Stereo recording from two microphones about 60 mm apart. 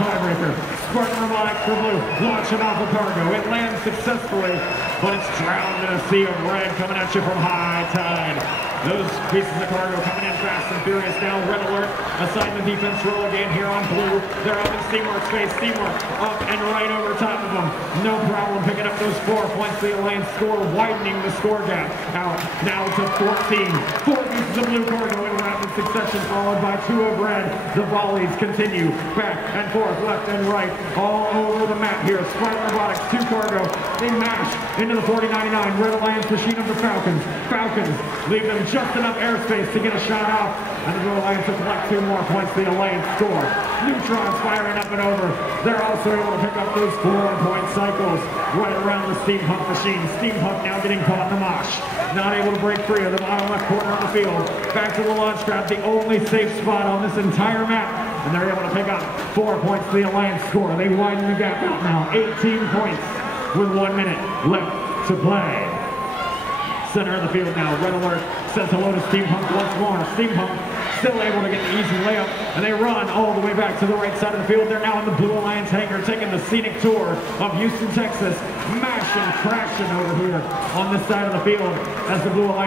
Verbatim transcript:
Tiebreaker. Spartan Robotic for blue. Launching off of cargo. It lands successfully, but it's drowned in a sea of red coming at you from high tide. Those pieces of cargo coming in fast and furious now. Red alert. Assignment defense roll again here on blue. They're up in Steamworks face. Steamwork up and right over top of them. No problem picking up those four points. The Alliance score, widening the score gap out now to fourteen. Four pieces of blue cargo in rapid succession, followed by two of red. The volleys continue back and forth, left and right, all over the map here. Spartan Robotics, two cargo. They mash into the forty ninety-nine. Red Alliance machine of the Falcons. Falcons leave them just enough airspace to get a shot off, and the Red Alliance will collect two more points. The Alliance score. Neutrons firing up and over. They're also able to pick up those four-point cycles right around the Steampunk machine. Steampunk now getting caught in the mosh. Not able to break free of the bottom left corner of the field. Back to the launch trap, the only safe spot on this entire map. And they're able to pick up four points to the Alliance score. They widen the gap out now. eighteen points with one minute left to play. Center of the field now. Red alert says hello to Steampunk once more. Steampunk still able to get the easy layup, and they run all the way back to the right side of the field. They're now in the Blue Alliance hangar, taking the scenic tour of Houston, Texas, mashing, crashing over here on this side of the field as the Blue Alliance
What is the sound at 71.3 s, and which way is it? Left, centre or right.
A man's voice, centre.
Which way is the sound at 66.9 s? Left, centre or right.
Left.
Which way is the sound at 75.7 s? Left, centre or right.
Left.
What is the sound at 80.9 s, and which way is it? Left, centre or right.
Speech, left.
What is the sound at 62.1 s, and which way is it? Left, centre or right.
A man's voice, left.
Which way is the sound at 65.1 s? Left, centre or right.
Left.